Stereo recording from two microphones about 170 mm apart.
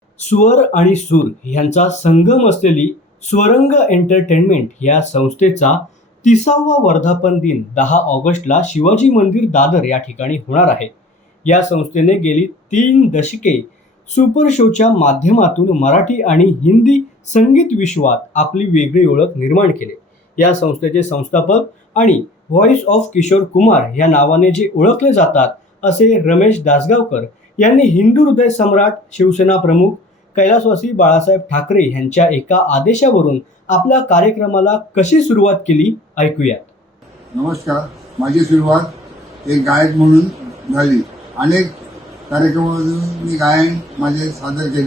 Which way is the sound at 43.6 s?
Centre (ahead or behind).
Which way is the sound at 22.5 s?
45° left (ahead or behind).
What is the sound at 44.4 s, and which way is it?
Speech, 15° right (ahead or behind).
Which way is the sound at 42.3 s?
Centre (ahead or behind).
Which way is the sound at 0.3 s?
45° left (ahead or behind).